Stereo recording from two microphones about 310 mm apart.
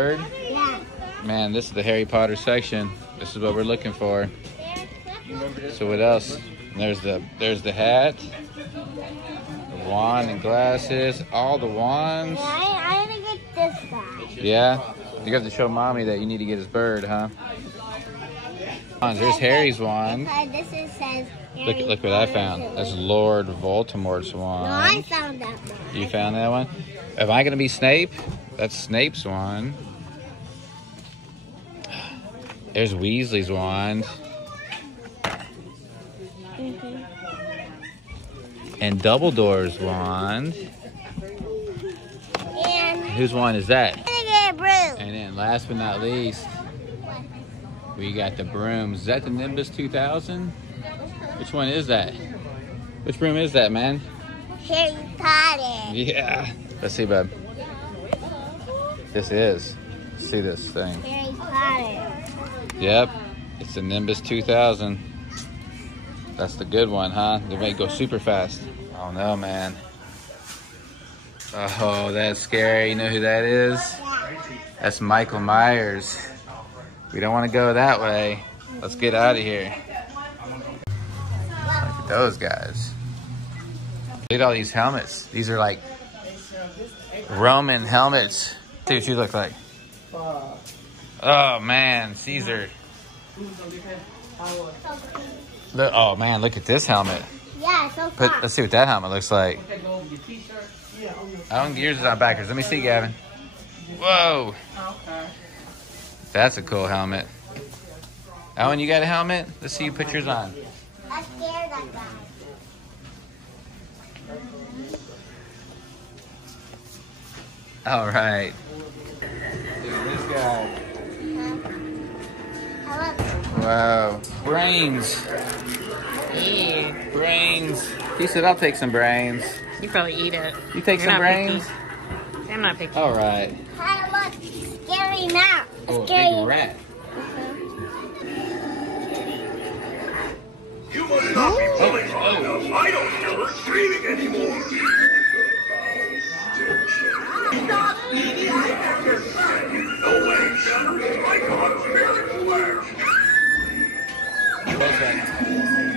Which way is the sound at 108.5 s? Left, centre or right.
Centre.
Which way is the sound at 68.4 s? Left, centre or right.
Right.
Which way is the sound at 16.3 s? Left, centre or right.
Centre.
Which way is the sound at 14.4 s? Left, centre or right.
Centre.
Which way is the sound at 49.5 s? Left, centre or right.
Centre.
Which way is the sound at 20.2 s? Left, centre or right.
Right.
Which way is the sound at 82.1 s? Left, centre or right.
Centre.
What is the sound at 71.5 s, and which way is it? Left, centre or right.
Speech, centre.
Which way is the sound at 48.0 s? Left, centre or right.
Centre.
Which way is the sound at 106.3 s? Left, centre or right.
Centre.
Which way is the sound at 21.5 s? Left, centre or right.
Centre.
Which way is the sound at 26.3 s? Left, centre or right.
Centre.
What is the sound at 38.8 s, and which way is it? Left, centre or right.
Speech, centre.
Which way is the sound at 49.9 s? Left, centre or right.
Centre.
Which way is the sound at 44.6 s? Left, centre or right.
Centre.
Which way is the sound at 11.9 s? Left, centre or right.
Centre.